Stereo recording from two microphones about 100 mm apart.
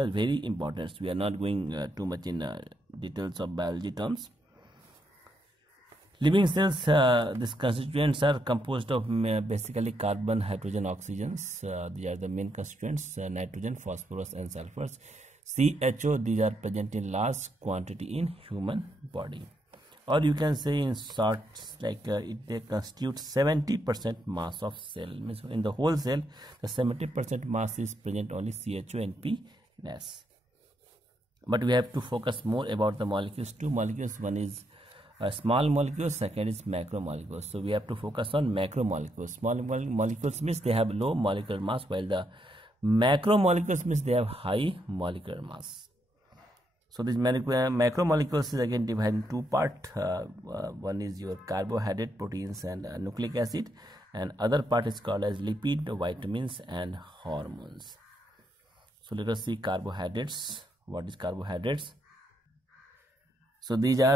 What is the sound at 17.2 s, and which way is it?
Speech, 90° right.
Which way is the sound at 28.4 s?
90° right.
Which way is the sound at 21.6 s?
45° right (ahead or behind).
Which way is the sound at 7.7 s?
65° right (ahead or behind).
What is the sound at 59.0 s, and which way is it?
Speech, 50° right (ahead or behind).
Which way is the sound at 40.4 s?
85° right.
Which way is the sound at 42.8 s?
50° right (ahead or behind).